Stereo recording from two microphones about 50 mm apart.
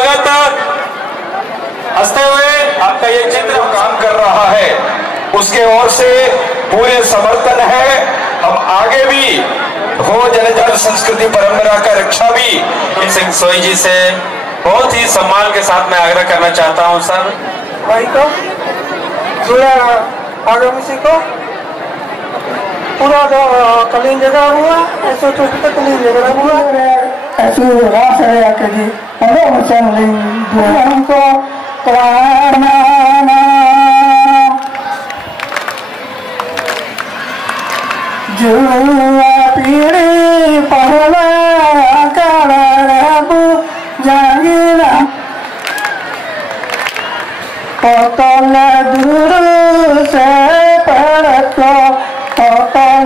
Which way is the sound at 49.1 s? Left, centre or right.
Centre.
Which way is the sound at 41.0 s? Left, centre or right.
Centre.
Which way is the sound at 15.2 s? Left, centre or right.
Centre.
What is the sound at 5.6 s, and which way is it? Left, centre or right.
A man's voice, centre.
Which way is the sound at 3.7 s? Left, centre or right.
Left.